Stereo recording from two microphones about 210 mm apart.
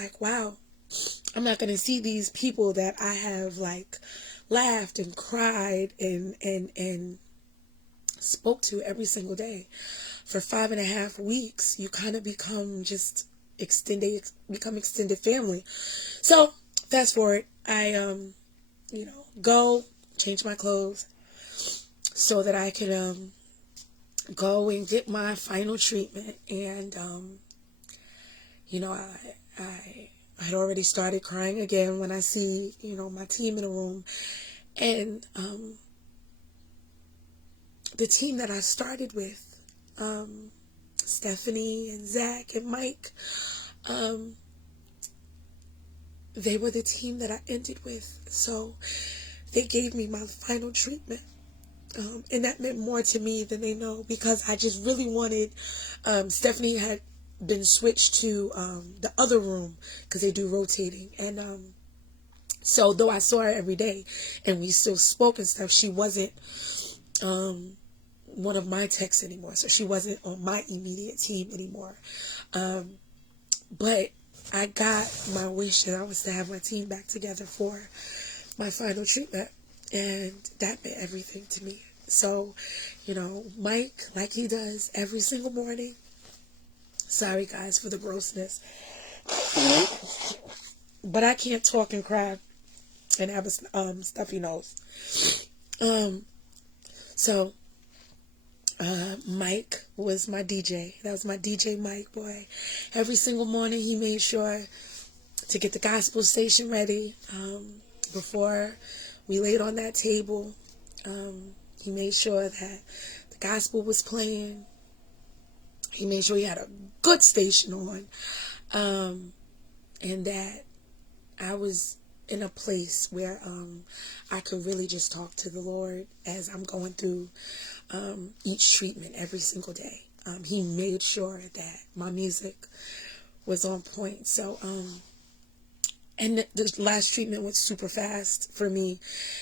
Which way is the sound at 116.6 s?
20° right (ahead or behind).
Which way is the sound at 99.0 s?
20° right (ahead or behind).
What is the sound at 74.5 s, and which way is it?
Speech, 20° right (ahead or behind).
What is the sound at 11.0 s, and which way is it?
A woman's voice, 15° right (ahead or behind).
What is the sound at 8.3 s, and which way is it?
Speech, 15° right (ahead or behind).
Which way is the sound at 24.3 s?
15° right (ahead or behind).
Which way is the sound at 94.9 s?
20° right (ahead or behind).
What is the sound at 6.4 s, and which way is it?
Speech, 40° right (ahead or behind).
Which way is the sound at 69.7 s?
20° right (ahead or behind).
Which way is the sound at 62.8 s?
20° right (ahead or behind).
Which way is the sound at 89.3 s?
15° left (ahead or behind).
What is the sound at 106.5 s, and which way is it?
Speech, 15° right (ahead or behind).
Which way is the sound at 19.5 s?
20° right (ahead or behind).